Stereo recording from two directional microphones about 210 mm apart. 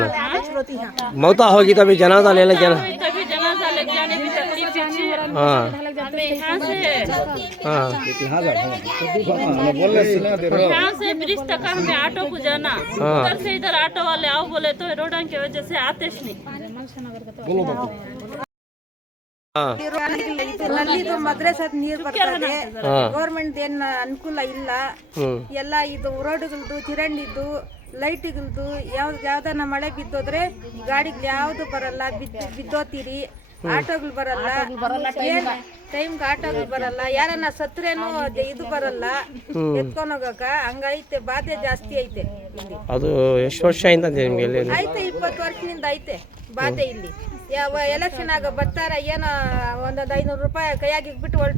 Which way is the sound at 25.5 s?
10° right (ahead or behind).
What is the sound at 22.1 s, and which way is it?
A woman's voice, 10° left (ahead or behind).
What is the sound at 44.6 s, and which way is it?
Speech, 10° right (ahead or behind).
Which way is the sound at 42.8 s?
5° left (ahead or behind).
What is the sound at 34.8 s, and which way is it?
Speech, 15° right (ahead or behind).